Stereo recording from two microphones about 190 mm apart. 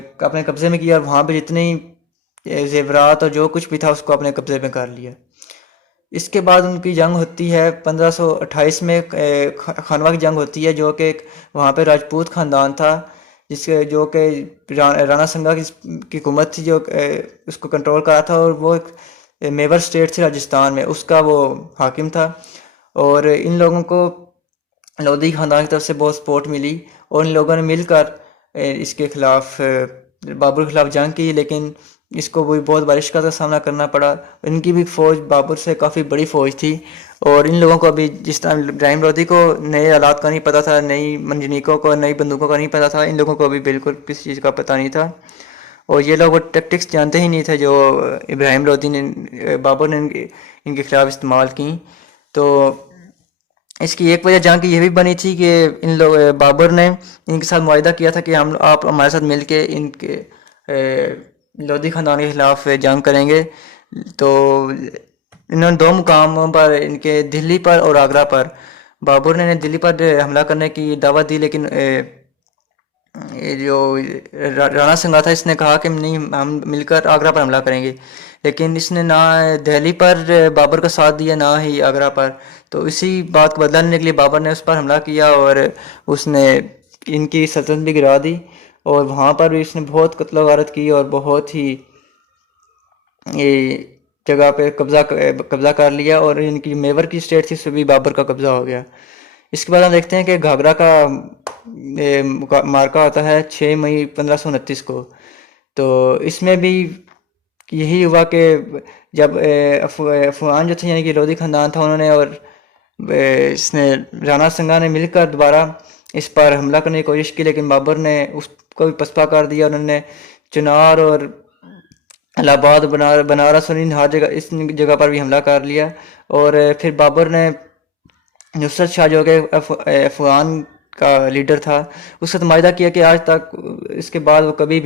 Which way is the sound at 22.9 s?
40° left (ahead or behind).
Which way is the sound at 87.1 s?
45° left (ahead or behind).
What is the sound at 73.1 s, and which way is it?
Speech, 55° left (ahead or behind).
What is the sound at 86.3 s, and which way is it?
Speech, 35° left (ahead or behind).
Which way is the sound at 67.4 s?
50° left (ahead or behind).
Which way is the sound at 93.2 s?
40° left (ahead or behind).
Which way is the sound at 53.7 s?
45° left (ahead or behind).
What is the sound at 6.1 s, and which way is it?
Speech, 40° left (ahead or behind).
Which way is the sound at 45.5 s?
45° left (ahead or behind).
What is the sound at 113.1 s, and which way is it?
Speech, 50° left (ahead or behind).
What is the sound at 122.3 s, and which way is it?
Speech, 50° left (ahead or behind).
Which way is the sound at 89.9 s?
35° left (ahead or behind).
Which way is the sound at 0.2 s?
40° left (ahead or behind).